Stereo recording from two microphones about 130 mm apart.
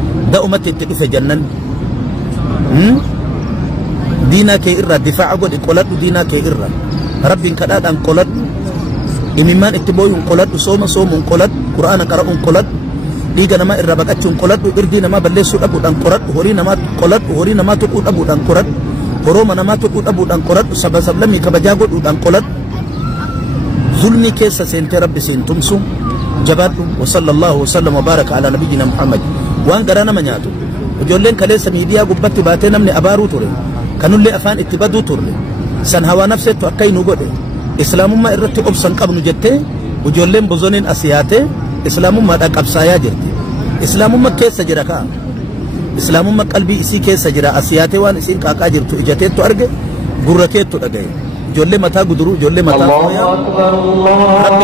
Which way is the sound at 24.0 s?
30° right (ahead or behind).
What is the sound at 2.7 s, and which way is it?
Speech, 35° right (ahead or behind).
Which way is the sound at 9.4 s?
30° right (ahead or behind).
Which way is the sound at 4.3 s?
30° right (ahead or behind).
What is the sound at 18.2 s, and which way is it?
Speech, 30° right (ahead or behind).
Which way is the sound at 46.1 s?
30° right (ahead or behind).